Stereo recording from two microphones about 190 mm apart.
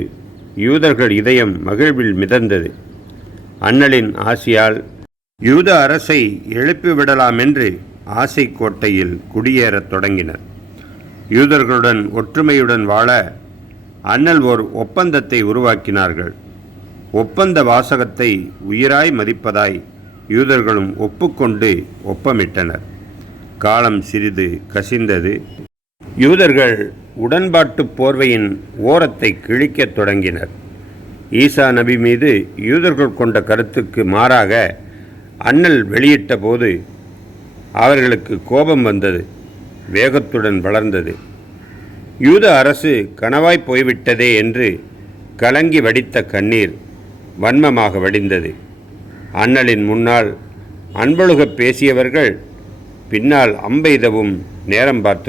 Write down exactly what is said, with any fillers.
யூதர்கள் இதயம் மகிழ்வில் மிதந்தது. அண்ணலின் ஆசியால் யூத அரசை எழுப்பிவிடலாம் என்று ஆசை கோட்டையில் குடியேறத் தொடங்கினர். யூதர்களுடன் ஒற்றுமையுடன் வாழ அண்ணல் ஓர் ஒப்பந்தத்தை உருவாக்கினார்கள். ஒப்பந்த வாசகத்தை உயிராய் மதிப்பதாய் யூதர்களும் ஒப்புக்கொண்டு ஒப்பமிட்டனர். காலம் சிறிது கசிந்தது. யூதர்கள் உடன்பாட்டு போர்வையின் ஓரத்தை கிழிக்கத் தொடங்கினர். ஈசா நபி மீது யூதர்கள் கொண்ட கருத்துக்கு மாறாக அண்ணல் வெளியிட்ட போது அவர்களுக்கு கோபம் வந்தது, வேகத்துடன் வளர்ந்தது. யூத அரசு கனவாய் போய்விட்டதே என்று கலங்கி வடித்த கண்ணீர் வன்மமாக வடிந்தது. அண்ணலின் முன்னால் அன்பொழுக பேசியவர்கள் பின்னால் அம்பெய்தவும் நேரம் பார்த்து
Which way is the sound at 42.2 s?
5° left (ahead or behind).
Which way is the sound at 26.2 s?
10° left (ahead or behind).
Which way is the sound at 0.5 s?
10° left (ahead or behind).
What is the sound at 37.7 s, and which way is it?
A man's voice, centre (ahead or behind).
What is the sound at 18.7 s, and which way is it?
A man's voice, 20° right (ahead or behind).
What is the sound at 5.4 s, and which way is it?
A man's voice, 15° right (ahead or behind).